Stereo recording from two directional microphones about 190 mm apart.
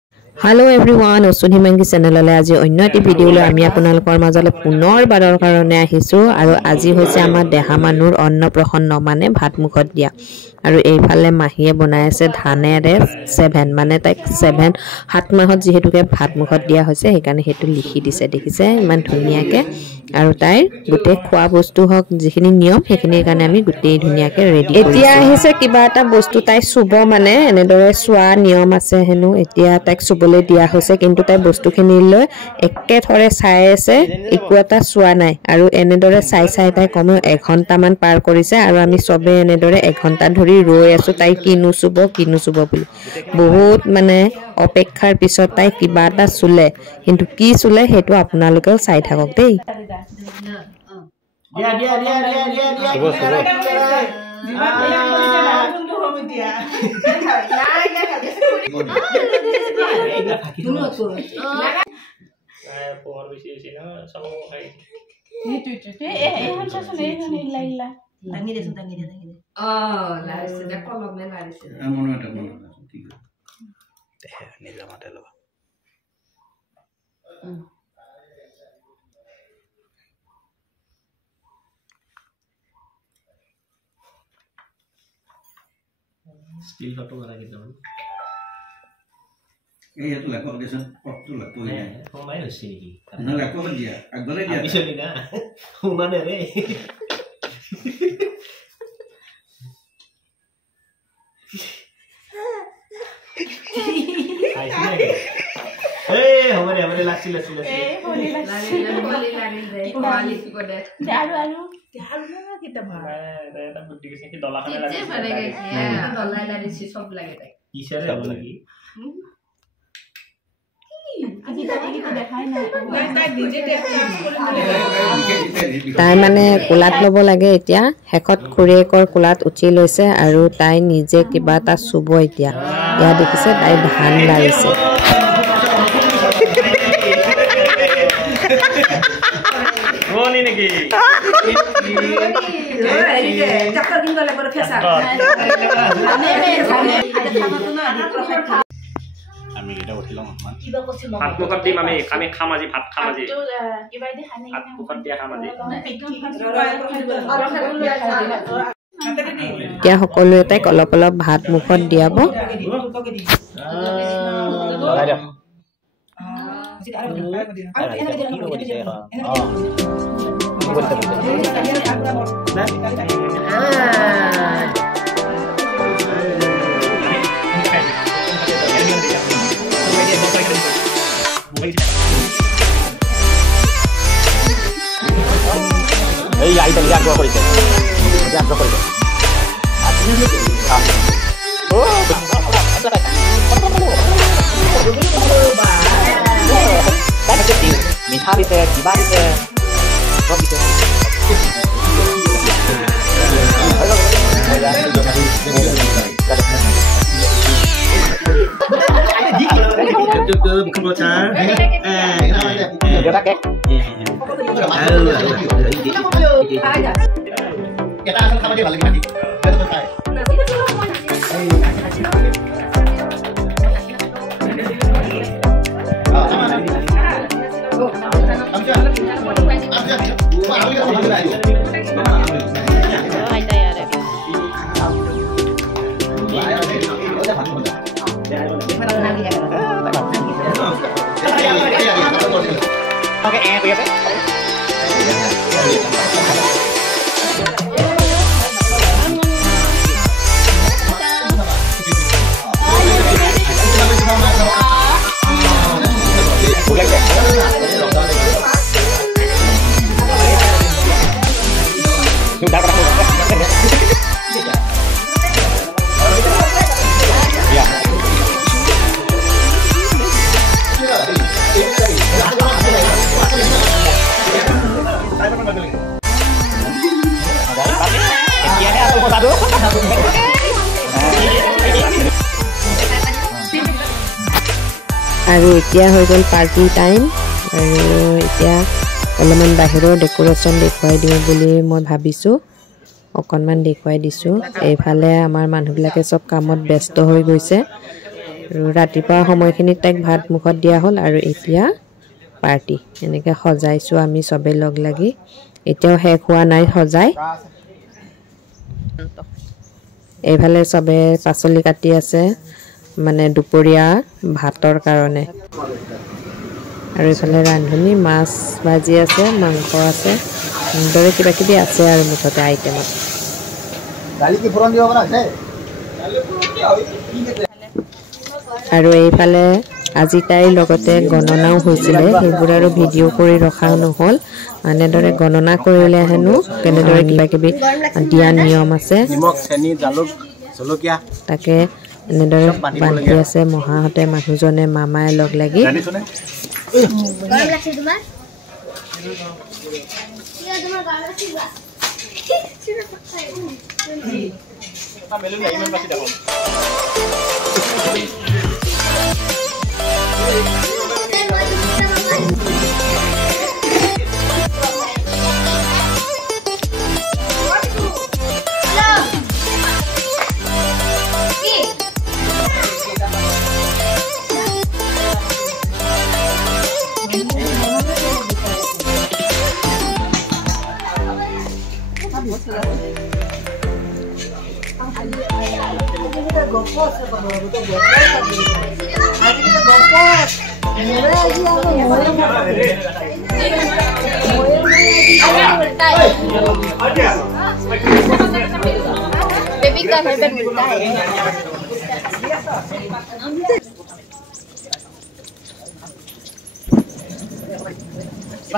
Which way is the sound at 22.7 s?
55° left (ahead or behind).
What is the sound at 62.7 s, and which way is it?
Speech, 30° right (ahead or behind).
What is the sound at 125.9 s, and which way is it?
Speech, 45° left (ahead or behind).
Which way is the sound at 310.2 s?
45° left (ahead or behind).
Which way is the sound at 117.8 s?
25° right (ahead or behind).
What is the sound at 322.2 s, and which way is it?
A woman's voice, 50° left (ahead or behind).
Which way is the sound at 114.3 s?
35° right (ahead or behind).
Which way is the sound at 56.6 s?
25° right (ahead or behind).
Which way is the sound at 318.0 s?
45° left (ahead or behind).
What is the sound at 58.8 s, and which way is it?
Speech, centre (ahead or behind).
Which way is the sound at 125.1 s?
5° right (ahead or behind).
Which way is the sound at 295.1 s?
45° left (ahead or behind).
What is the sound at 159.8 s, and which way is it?
A man's voice, 45° left (ahead or behind).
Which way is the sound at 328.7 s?
45° left (ahead or behind).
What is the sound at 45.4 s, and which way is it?
A man's voice, 55° left (ahead or behind).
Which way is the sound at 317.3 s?
40° left (ahead or behind).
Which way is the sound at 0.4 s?
55° left (ahead or behind).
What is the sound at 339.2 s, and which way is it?
Speech, 5° left (ahead or behind).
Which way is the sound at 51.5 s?
25° right (ahead or behind).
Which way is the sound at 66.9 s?
20° right (ahead or behind).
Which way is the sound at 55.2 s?
20° right (ahead or behind).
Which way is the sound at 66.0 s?
20° left (ahead or behind).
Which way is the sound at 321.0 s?
40° left (ahead or behind).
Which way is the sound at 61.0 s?
10° left (ahead or behind).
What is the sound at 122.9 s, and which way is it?
A woman's voice, 45° left (ahead or behind).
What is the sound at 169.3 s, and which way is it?
Speech, centre (ahead or behind).